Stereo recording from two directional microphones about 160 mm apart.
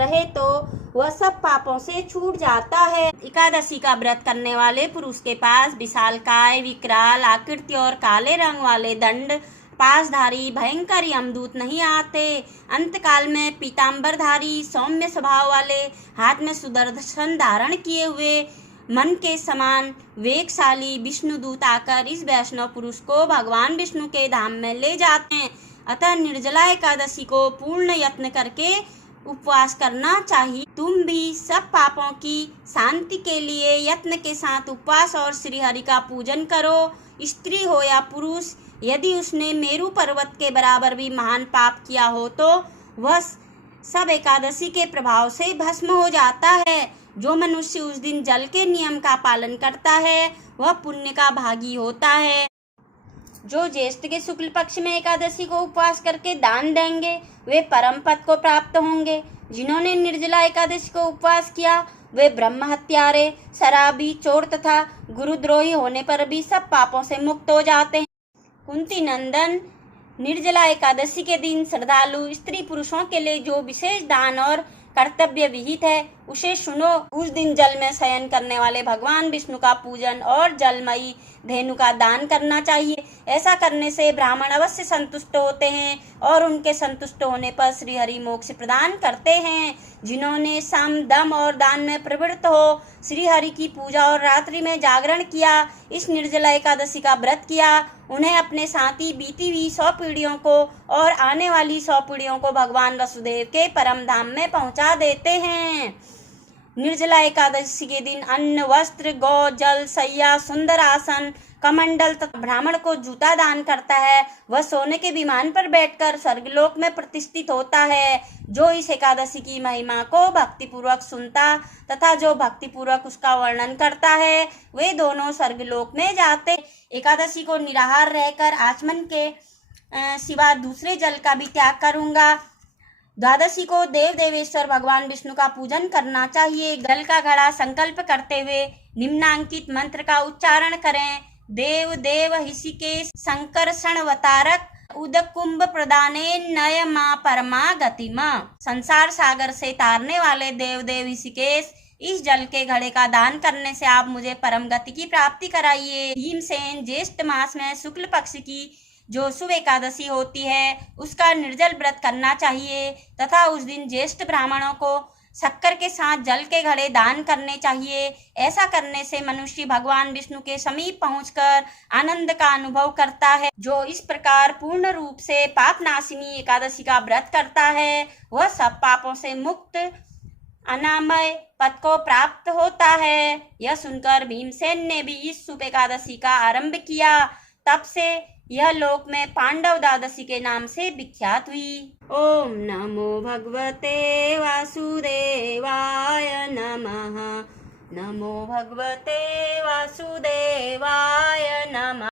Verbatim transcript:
रहे तो वह सब पापों से छूट जाता है। एकादशी का व्रत करने वाले पुरुष के पास विशालकाय, विकराल आकृति और काले रंग वाले दंड पासधारी भयंकर यमदूत नहीं आते। अंतकाल में पीतांबरधारी सौम्य स्वभाव वाले, हाथ में सुदर्शन धारण किए हुए, मन के समान वेगशाली विष्णुदूत आकर इस वैष्णव पुरुष को भगवान विष्णु के धाम में ले जाते हैं। अतः निर्जला एकादशी को पूर्ण यत्न करके उपवास करना चाहिए। तुम भी सब पापों की शांति के लिए यत्न के साथ उपवास और श्री हरि का पूजन करो। स्त्री हो या पुरुष, यदि उसने मेरु पर्वत के बराबर भी महान पाप किया हो तो वह सब एकादशी के प्रभाव से भस्म हो जाता है। जो मनुष्य उस दिन जल के नियम का पालन करता है वह पुण्य का भागी होता है। जो ज्येष्ठ के शुक्ल पक्ष में एकादशी को उपवास करके दान देंगे वे परम पद को प्राप्त होंगे। जिन्होंने निर्जला एकादशी को उपवास किया वे ब्रह्म हत्यारे, शराबी, चोर तथा गुरुद्रोही होने पर भी सब पापों से मुक्त हो जाते हैं। कुंती नंदन, निर्जला एकादशी के दिन श्रद्धालु स्त्री पुरुषों के लिए जो विशेष दान और कर्तव्य विहित है उसे सुनो। उस दिन जल में शयन करने वाले भगवान विष्णु का पूजन और जलमयी धेनु का दान करना चाहिए। ऐसा करने से ब्राह्मण अवश्य संतुष्ट होते हैं और उनके संतुष्ट होने पर श्री हरि मोक्ष प्रदान करते हैं। जिन्होंने सम, दम और दान में प्रवृत्त हो श्री हरि की पूजा और रात्रि में जागरण किया, इस निर्जला एकादशी का व्रत किया, उन्हें अपने साथी बीती हुई सौ पीढ़ियों को और आने वाली सौ पीढ़ियों को भगवान वसुदेव के परम धाम में पहुंचा देते हैं। निर्जला एकादशी के दिन अन्न, वस्त्र, गौ, जल, शैया, सुंदर आसन, कमंडल तथा ब्राह्मण को जूता दान करता है वह सोने के विमान पर बैठकर स्वर्गलोक में प्रतिष्ठित होता है। जो इस एकादशी की महिमा को भक्तिपूर्वक सुनता तथा जो भक्तिपूर्वक उसका वर्णन करता है वे दोनों स्वर्गलोक में जाते। एकादशी को निराहार रहकर आचमन के सिवा दूसरे जल का भी त्याग करूंगा। द्वादशी को देव देवेश्वर भगवान विष्णु का पूजन करना चाहिए। जल का घड़ा संकल्प करते हुए निम्नांकित मंत्र का उच्चारण करें। देव देव ऋषिकेश संकर्षणवतारक उदक कुंभ प्रदाने नय मां परमा गतिमा। संसार सागर से तारने वाले देव देव ऋषिकेश, इस जल के घड़े का दान करने से आप मुझे परम गति की प्राप्ति कराइए। भीमसेन, ज्येष्ठ मास में शुक्ल पक्ष की जो शुभ एकादशी होती है उसका निर्जल व्रत करना चाहिए तथा उस दिन ज्येष्ठ ब्राह्मणों को शक्कर के साथ जल के घड़े दान करने चाहिए। ऐसा करने से मनुष्य भगवान विष्णु के समीप पहुंचकर आनंद का अनुभव करता है। जो इस प्रकार पूर्ण रूप से पाप नाशिनी एकादशी का व्रत करता है वह सब पापों से मुक्त अनामय पद को प्राप्त होता है। यह सुनकर भीमसेन ने भी इस शुभ एकादशी का आरंभ किया। तब से यह लोक में पांडव द्वादशी के नाम से विख्यात हुई। ओम नमो भगवते वासुदेवाय नमः। नमो भगवते वासुदेवाय नमः।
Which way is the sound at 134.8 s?
20° left (ahead or behind).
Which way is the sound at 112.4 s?
15° left (ahead or behind).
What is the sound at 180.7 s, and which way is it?
A woman's voice, 5° left (ahead or behind).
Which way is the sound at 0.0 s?
15° right (ahead or behind).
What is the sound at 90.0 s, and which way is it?
Speech, 15° left (ahead or behind).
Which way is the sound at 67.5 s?
5° left (ahead or behind).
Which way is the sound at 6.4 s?
15° right (ahead or behind).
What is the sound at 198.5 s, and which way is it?
A woman's voice, 10° left (ahead or behind).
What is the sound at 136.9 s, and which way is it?
Speech, 5° left (ahead or behind).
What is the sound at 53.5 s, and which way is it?
A woman's voice, 5° left (ahead or behind).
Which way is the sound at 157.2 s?
Centre (ahead or behind).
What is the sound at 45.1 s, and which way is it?
A woman's voice, 20° right (ahead or behind).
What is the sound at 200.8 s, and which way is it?
Music, 10° right (ahead or behind).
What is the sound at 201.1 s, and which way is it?
Music, 5° left (ahead or behind).